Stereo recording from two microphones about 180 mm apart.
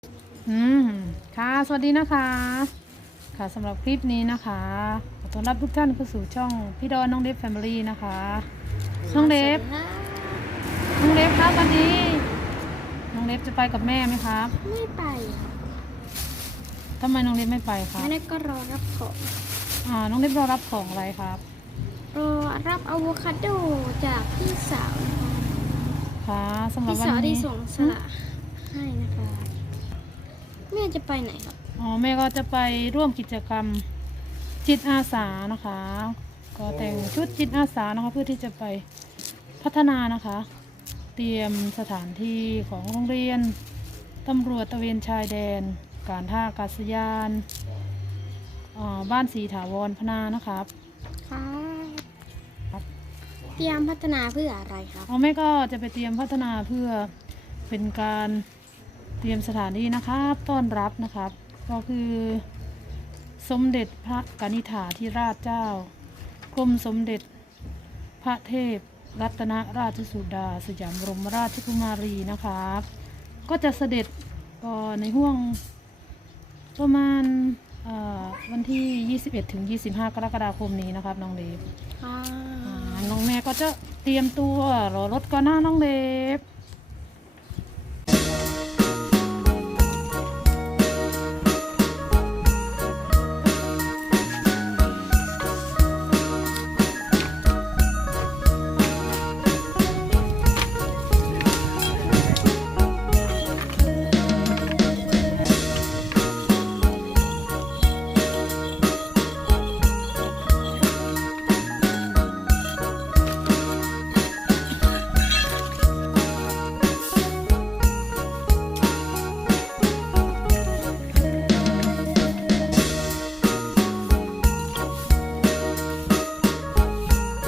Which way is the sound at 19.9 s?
5° left (ahead or behind).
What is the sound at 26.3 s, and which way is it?
Speech, 5° left (ahead or behind).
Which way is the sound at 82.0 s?
25° right (ahead or behind).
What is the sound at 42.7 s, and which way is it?
Speech, 5° left (ahead or behind).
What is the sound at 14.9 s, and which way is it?
Speech, 20° right (ahead or behind).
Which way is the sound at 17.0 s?
5° left (ahead or behind).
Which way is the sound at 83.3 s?
5° left (ahead or behind).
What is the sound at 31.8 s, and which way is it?
Speech, 5° left (ahead or behind).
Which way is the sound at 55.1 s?
Centre (ahead or behind).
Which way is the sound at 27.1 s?
25° right (ahead or behind).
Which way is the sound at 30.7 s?
25° right (ahead or behind).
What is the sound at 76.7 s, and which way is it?
Speech, 5° left (ahead or behind).